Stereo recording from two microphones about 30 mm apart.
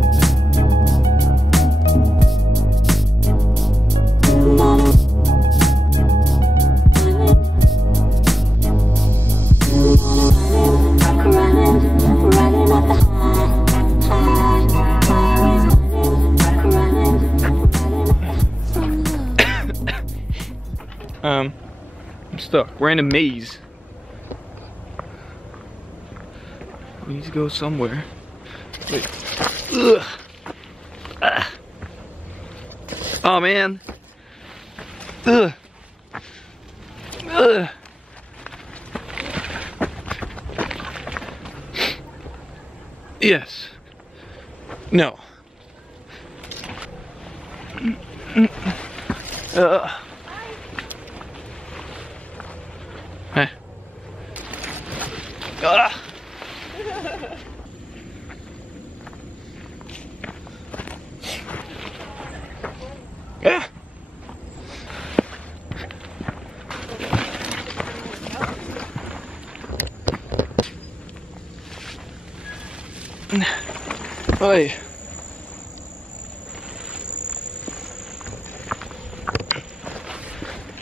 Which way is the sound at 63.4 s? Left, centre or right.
Right.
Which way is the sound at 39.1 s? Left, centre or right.
Right.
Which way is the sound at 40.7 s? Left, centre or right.
Right.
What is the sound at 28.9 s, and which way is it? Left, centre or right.
Speech, left.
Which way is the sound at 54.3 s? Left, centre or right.
Right.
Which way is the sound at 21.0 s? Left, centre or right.
Right.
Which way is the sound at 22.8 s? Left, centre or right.
Centre.